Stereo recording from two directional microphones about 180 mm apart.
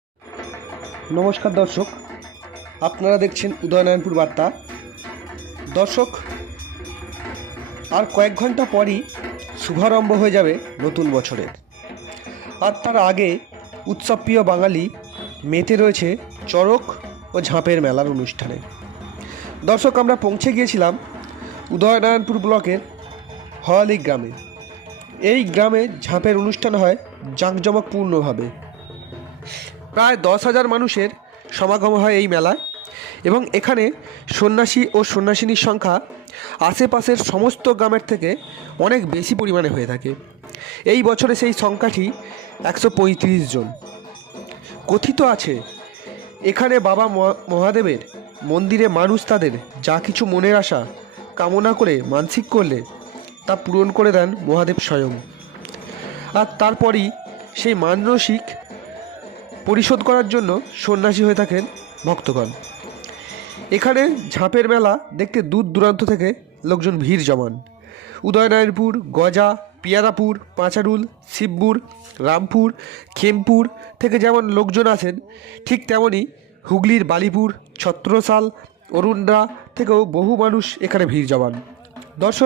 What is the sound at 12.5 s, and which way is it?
Speech, 45° right (ahead or behind).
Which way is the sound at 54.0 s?
70° right (ahead or behind).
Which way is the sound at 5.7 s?
50° right (ahead or behind).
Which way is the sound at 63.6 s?
75° right (ahead or behind).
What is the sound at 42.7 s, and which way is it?
Speech, 70° right (ahead or behind).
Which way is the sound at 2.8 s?
45° right (ahead or behind).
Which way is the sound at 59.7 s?
80° right.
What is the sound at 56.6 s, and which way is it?
Speech, 75° right (ahead or behind).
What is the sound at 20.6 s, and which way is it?
Speech, 45° right (ahead or behind).